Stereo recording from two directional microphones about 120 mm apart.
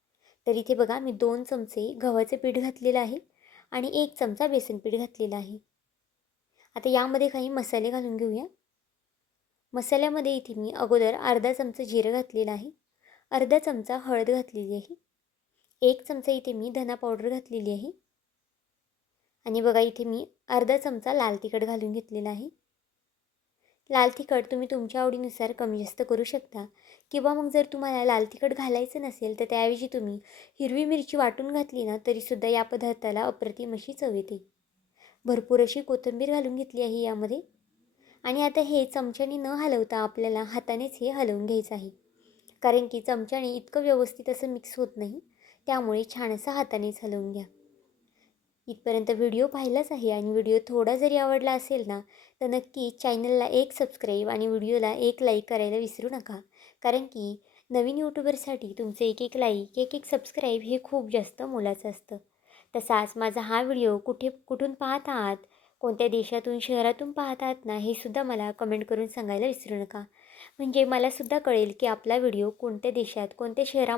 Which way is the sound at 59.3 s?
10° left (ahead or behind).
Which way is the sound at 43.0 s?
25° left (ahead or behind).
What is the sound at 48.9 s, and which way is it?
A woman's voice, 30° left (ahead or behind).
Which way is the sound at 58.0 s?
15° left (ahead or behind).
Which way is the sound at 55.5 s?
30° left (ahead or behind).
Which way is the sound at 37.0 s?
30° left (ahead or behind).